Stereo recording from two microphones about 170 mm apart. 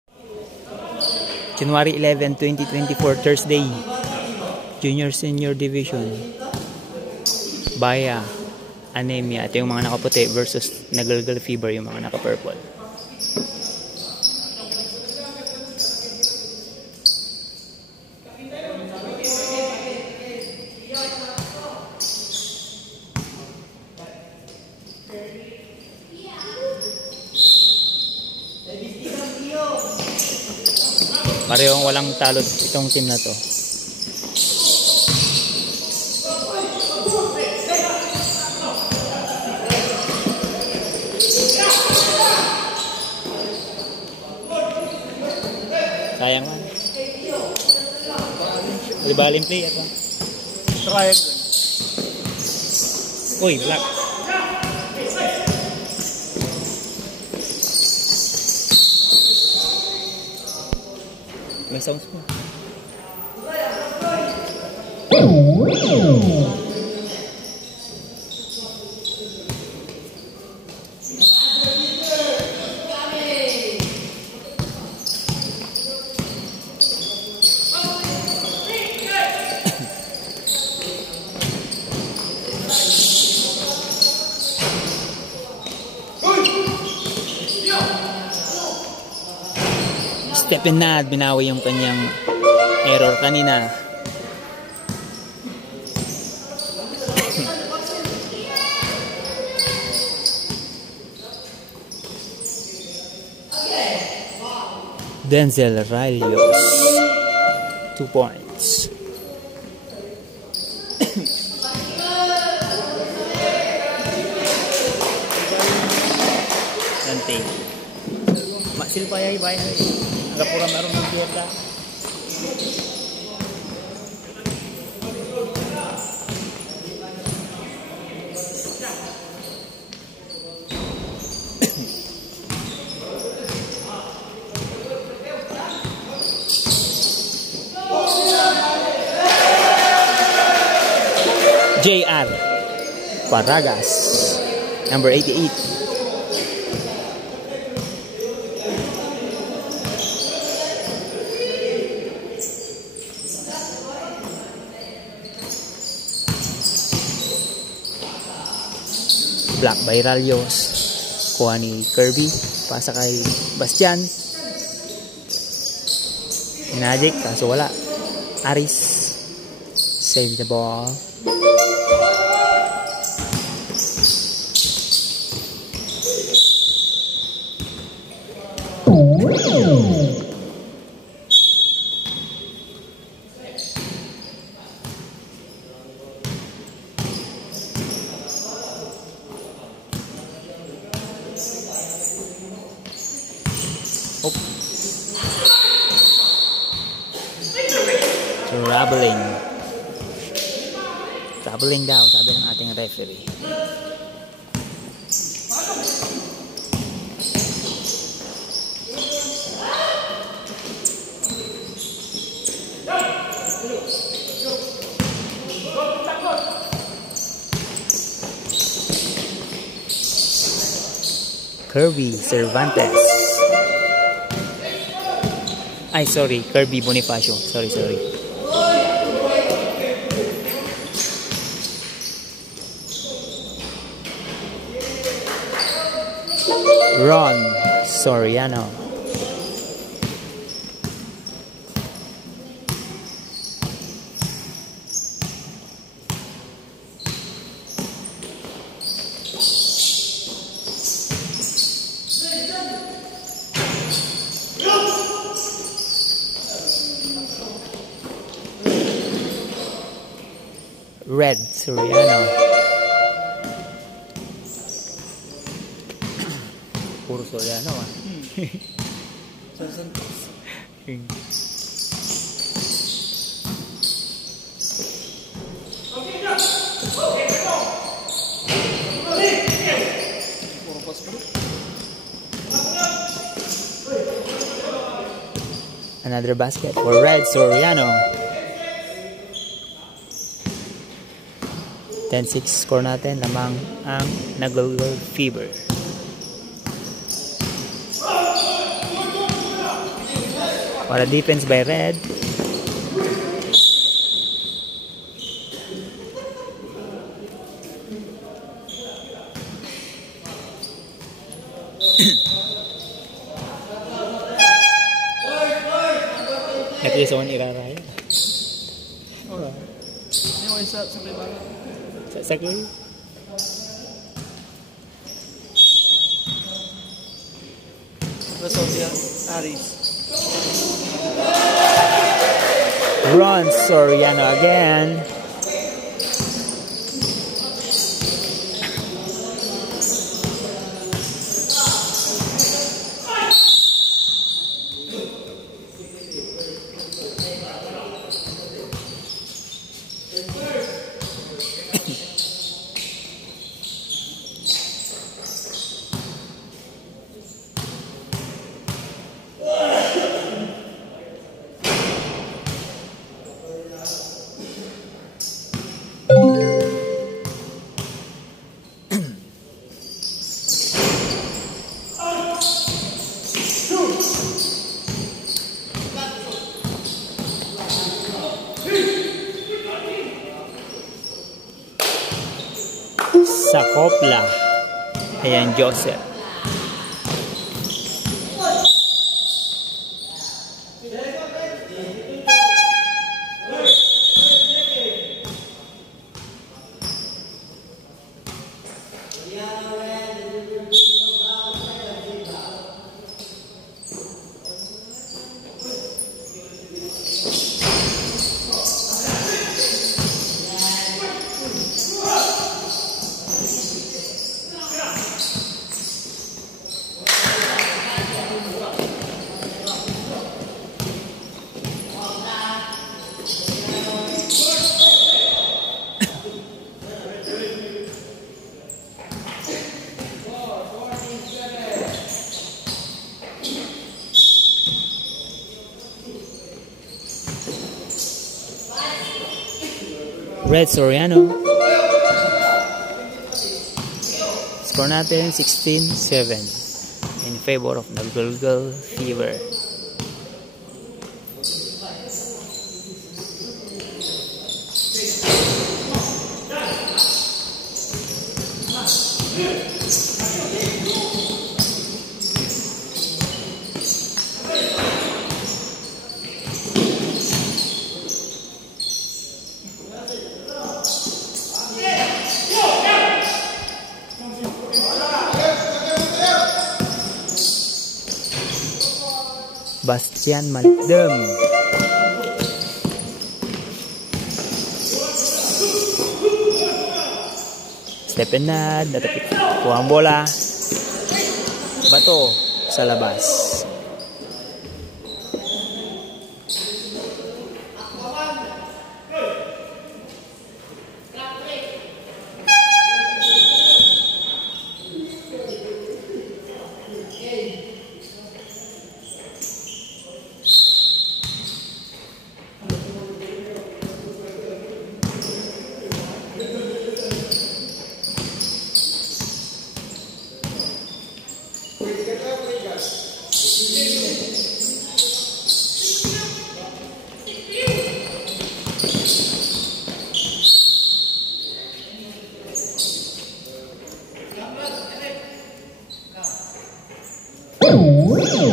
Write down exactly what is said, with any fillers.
January eleventh, twenty twenty-four, Thursday, Junior Senior Division, Baya, Anemia. Ito yung mga nakaputi versus Nagalgal Fever, yung mga naka-purple. Parehong walang talo itong team na to. Sayang man. Libaling play ito. Triangle. Uy, black. May sounds mo. Steppenad, binawi yung kanyang error kanina. Denzel Rayos, two points. Dante maksil payay bayay agak kurang meron ng biyerda. J R Paragas, number eighty-eight. Black by Rayos, kuha ni Kirby, pasa kay Bastian. Magic, kaso wala. Aris, save the ball. Oh. Traveling. Traveling daw, sabi ng ating referee. Kirby Cervantes. Ay, sorry. Kirby Bonifacio. Sorry, sorry. Ron Soriano. Red Soriano. Puro Soriano ah. Another basket for Red Soriano. ten six score natin, lamang ang Nagulgol Fever. Para defense by Red. Nag-isawan iraraya. Alright. Yung isa sa sakli ba? Sa sakli? Sofia Aris. Ron Soriano again. Sakopla. Ayan, Joseph. Red Soriano. Score natin sixteen seven in favor of Nagulgol Fever. Bastian Malikdem. Stepenad, natapit po ang bola. Bato sa labas.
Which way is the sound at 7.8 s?
5° right (ahead or behind).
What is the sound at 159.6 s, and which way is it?
Speech, 25° left (ahead or behind).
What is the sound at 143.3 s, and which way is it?
Speech, 25° right (ahead or behind).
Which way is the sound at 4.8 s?
10° right (ahead or behind).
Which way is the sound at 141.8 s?
30° right (ahead or behind).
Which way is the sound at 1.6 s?
10° right (ahead or behind).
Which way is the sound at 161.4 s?
25° left (ahead or behind).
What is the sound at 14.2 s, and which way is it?
Basketball bounce, 5° right (ahead or behind).